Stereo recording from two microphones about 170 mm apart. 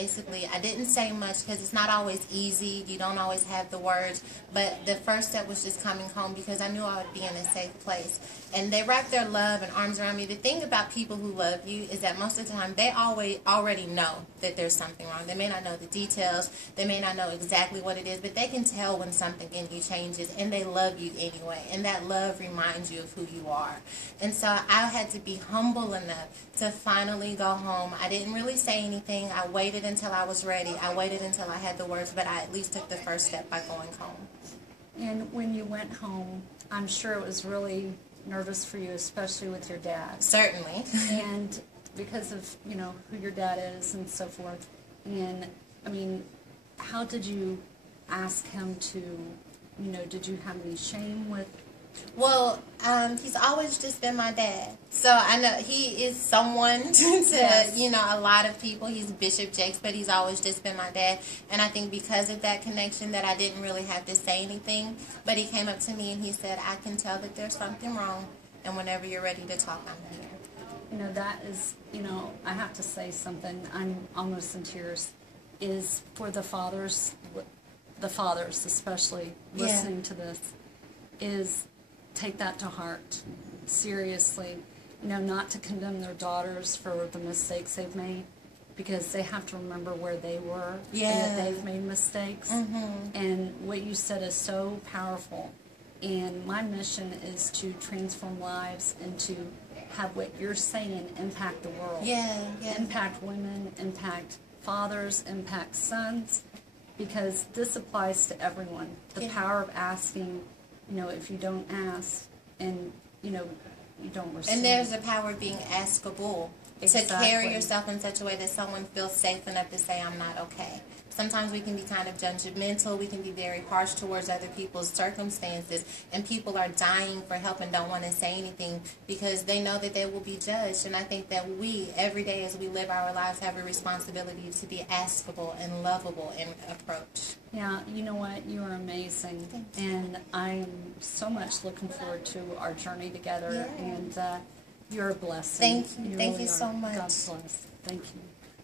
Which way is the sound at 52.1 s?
15° left (ahead or behind).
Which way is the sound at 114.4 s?
10° left (ahead or behind).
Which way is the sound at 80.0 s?
10° right (ahead or behind).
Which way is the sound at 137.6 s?
5° right (ahead or behind).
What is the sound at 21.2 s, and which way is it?
A woman's voice, 15° left (ahead or behind).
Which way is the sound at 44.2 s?
20° right (ahead or behind).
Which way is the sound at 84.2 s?
10° right (ahead or behind).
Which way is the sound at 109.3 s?
15° right (ahead or behind).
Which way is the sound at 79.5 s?
10° left (ahead or behind).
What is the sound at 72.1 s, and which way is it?
A woman's voice, 25° right (ahead or behind).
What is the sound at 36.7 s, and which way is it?
A woman's voice, 25° right (ahead or behind).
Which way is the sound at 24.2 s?
15° left (ahead or behind).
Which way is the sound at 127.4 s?
15° left (ahead or behind).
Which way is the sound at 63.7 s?
10° left (ahead or behind).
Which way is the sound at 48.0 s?
10° right (ahead or behind).